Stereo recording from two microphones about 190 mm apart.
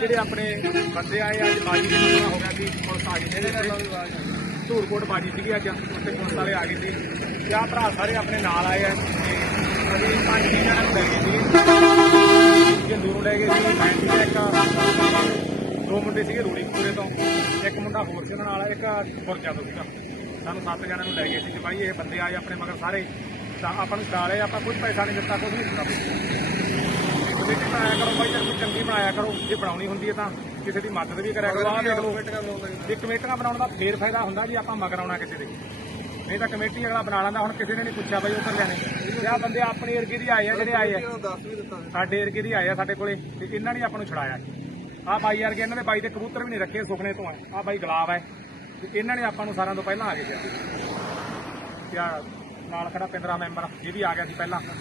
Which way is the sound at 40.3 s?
20° left (ahead or behind).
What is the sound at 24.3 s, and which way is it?
Speech, 50° right (ahead or behind).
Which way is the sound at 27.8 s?
Centre (ahead or behind).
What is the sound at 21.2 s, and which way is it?
Speech, 50° right (ahead or behind).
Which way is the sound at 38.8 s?
45° right (ahead or behind).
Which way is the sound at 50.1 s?
60° right (ahead or behind).